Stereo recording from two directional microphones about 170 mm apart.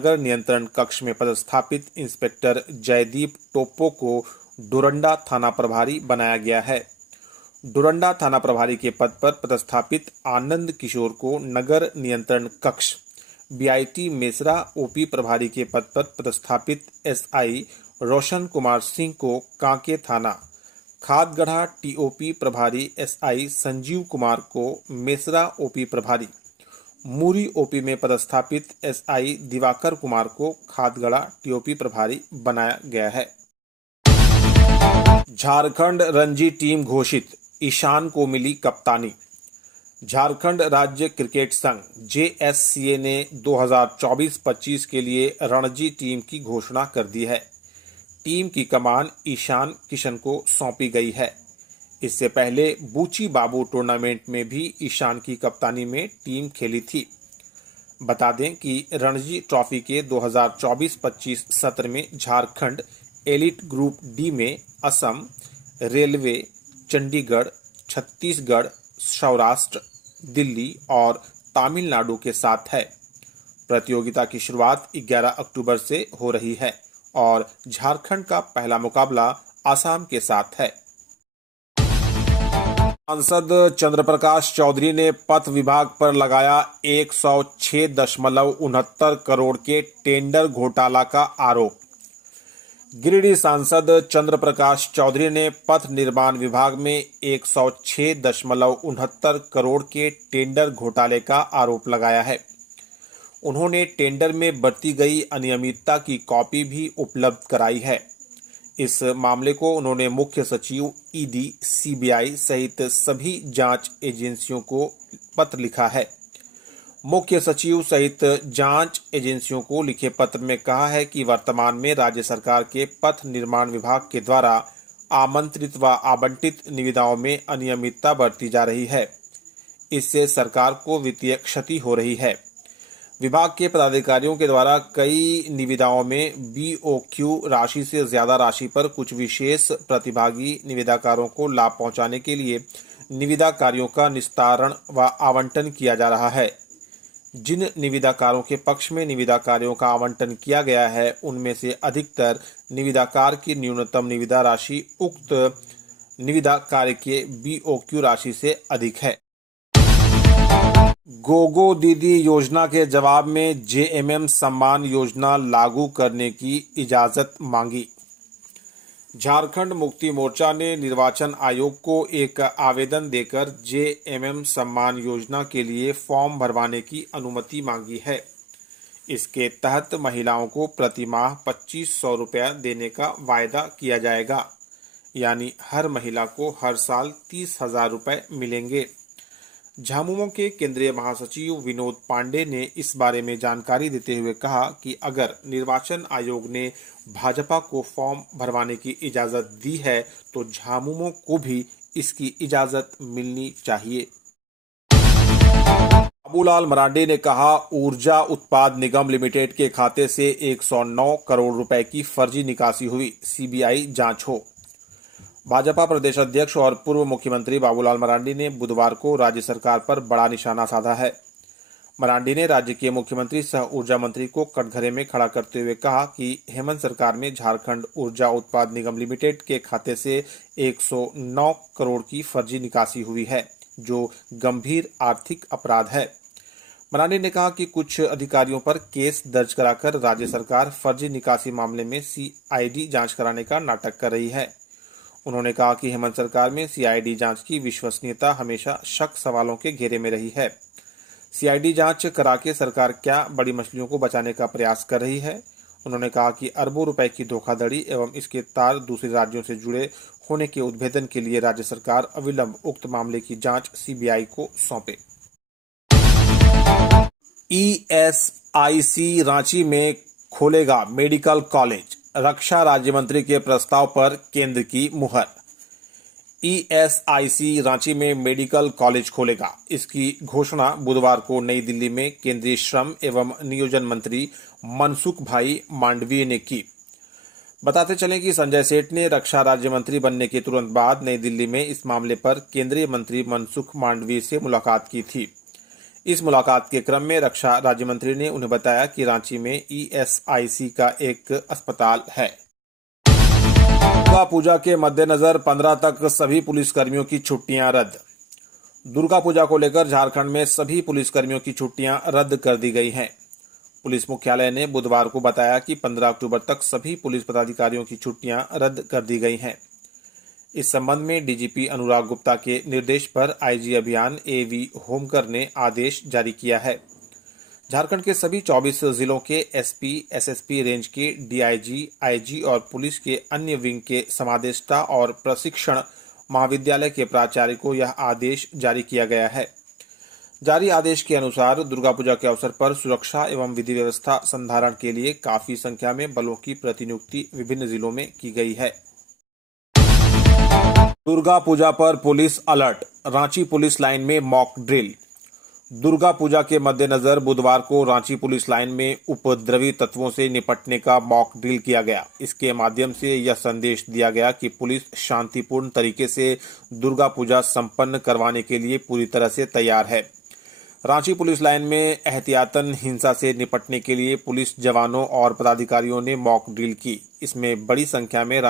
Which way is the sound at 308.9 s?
25° right (ahead or behind).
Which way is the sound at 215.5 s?
25° right (ahead or behind).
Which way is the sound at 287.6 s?
25° right (ahead or behind).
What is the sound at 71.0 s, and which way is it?
Speech, 25° right (ahead or behind).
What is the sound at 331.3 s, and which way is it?
A man's voice, 25° right (ahead or behind).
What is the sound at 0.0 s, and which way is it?
A man's voice, 25° right (ahead or behind).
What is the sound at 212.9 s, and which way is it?
Speech, 20° right (ahead or behind).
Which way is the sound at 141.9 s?
25° right (ahead or behind).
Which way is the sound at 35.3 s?
20° right (ahead or behind).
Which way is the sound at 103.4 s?
25° right (ahead or behind).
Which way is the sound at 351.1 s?
20° right (ahead or behind).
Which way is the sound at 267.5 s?
20° right (ahead or behind).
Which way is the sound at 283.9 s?
20° right (ahead or behind).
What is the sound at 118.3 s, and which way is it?
A man's voice, 25° right (ahead or behind).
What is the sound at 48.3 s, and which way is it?
Speech, 25° right (ahead or behind).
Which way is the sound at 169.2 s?
35° right (ahead or behind).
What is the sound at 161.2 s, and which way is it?
Speech, 20° right (ahead or behind).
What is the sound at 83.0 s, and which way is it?
Speech, 20° right (ahead or behind).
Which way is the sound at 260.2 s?
30° right (ahead or behind).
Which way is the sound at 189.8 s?
30° right (ahead or behind).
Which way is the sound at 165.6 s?
25° right (ahead or behind).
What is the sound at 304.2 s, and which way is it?
A man's voice, 20° right (ahead or behind).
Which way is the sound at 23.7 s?
20° right (ahead or behind).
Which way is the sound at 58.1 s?
30° right (ahead or behind).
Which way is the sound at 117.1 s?
25° right (ahead or behind).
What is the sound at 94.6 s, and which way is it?
Speech, 20° right (ahead or behind).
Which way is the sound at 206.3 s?
25° right (ahead or behind).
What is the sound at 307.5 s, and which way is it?
A man's voice, 25° right (ahead or behind).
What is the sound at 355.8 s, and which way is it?
A man's voice, 20° right (ahead or behind).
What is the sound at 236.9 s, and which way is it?
A man's voice, 25° right (ahead or behind).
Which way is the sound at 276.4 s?
25° right (ahead or behind).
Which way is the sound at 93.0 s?
25° right (ahead or behind).